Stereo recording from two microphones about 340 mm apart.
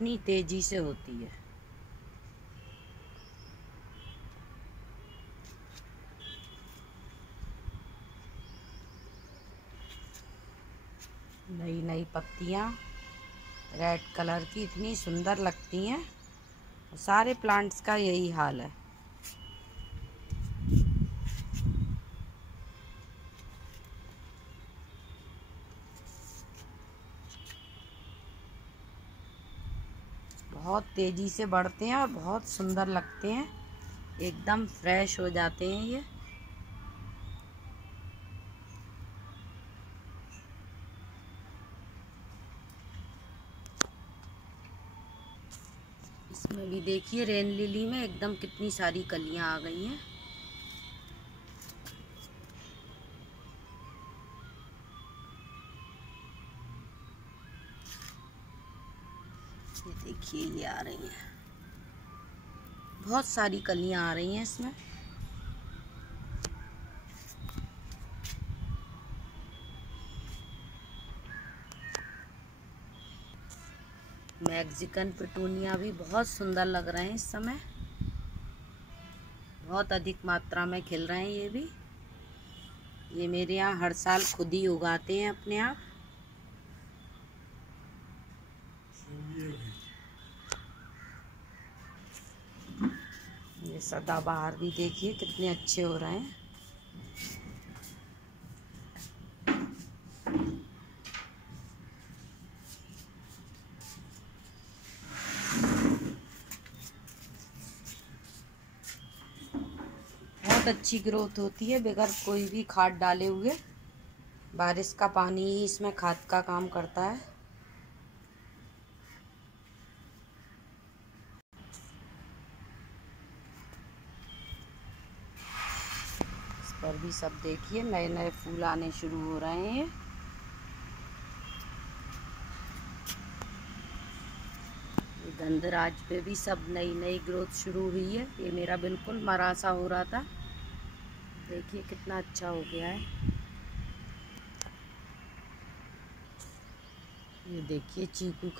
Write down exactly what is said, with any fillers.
इतनी तेजी से होती है। नई नई पत्तियाँ रेड कलर की इतनी सुंदर लगती हैं। सारे प्लांट्स का यही हाल है। बहुत तेज़ी से बढ़ते हैं और बहुत सुंदर लगते हैं, एकदम फ्रेश हो जाते हैं ये। इसमें भी देखिए रेन लिली में एकदम कितनी सारी कलियां आ गई हैं। ये देखिए ये आ रही हैं, बहुत सारी कलियां आ रही हैं इसमें। मैक्सिकन पिटूनिया भी बहुत सुंदर लग रहे हैं इस समय, बहुत अधिक मात्रा में खिल रहे हैं ये भी। ये मेरे यहाँ हर साल खुद ही उगाते हैं अपने आप। ये सदाबहार भी देखिए कितने अच्छे हो रहे हैं। बहुत अच्छी ग्रोथ होती है बगैर कोई भी खाद डाले हुए। बारिश का पानी ही इसमें खाद का काम करता है। इस पर भी सब देखिए नए नए फूल आने शुरू हो रहे हैं। गंधराज पे भी सब नई नई ग्रोथ शुरू हुई है। ये मेरा बिल्कुल मरा सा हो रहा था, देखिए कितना अच्छा हो गया है। ये देखिए चीकू का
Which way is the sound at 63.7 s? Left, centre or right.
Centre.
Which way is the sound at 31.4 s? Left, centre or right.
Centre.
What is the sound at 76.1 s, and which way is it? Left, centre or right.
Speech, centre.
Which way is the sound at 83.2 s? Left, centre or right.
Centre.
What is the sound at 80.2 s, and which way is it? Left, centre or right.
Speech, centre.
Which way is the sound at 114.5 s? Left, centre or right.
Centre.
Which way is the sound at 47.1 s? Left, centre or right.
Centre.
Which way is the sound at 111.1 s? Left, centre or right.
Centre.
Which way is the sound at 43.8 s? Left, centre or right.
Right.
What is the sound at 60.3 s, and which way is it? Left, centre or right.
Speech, centre.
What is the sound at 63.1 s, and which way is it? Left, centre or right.
Speech, centre.